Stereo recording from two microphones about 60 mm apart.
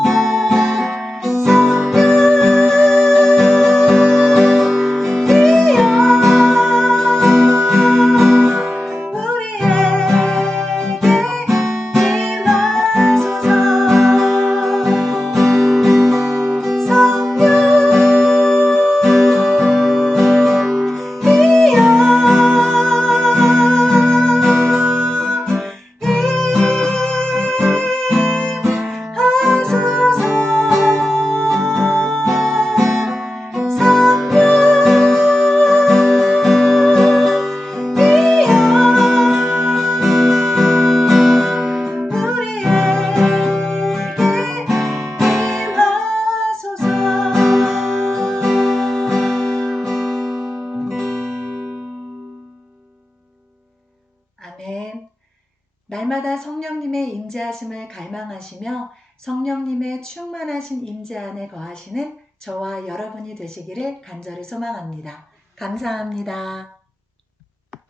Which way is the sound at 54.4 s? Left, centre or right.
Centre.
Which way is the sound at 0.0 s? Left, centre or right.
Centre.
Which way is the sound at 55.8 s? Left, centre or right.
Centre.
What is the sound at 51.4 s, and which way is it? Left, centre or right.
Music, right.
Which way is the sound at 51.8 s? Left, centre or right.
Centre.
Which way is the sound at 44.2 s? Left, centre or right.
Centre.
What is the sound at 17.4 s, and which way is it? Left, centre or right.
Music, centre.